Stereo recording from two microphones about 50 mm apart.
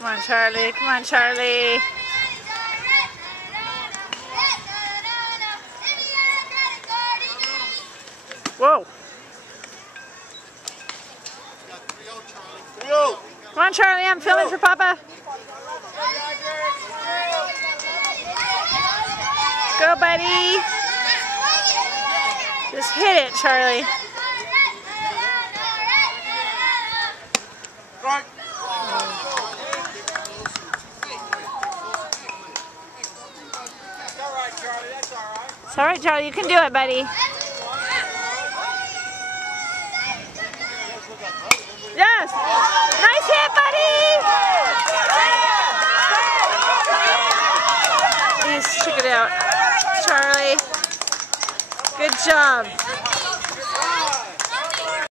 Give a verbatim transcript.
Come on, Charlie. Come on, Charlie. Whoa. Come on, Charlie. I'm filming for Papa. Go, buddy. Just hit it, Charlie. It's all right, Charlie. You can do it, buddy. Yes. Nice hit, buddy. Please check it out, Charlie. Good job.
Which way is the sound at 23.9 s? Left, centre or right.
Right.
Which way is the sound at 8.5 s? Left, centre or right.
Centre.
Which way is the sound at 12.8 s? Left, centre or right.
Centre.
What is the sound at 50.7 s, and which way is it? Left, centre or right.
Clapping, right.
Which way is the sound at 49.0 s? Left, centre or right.
Centre.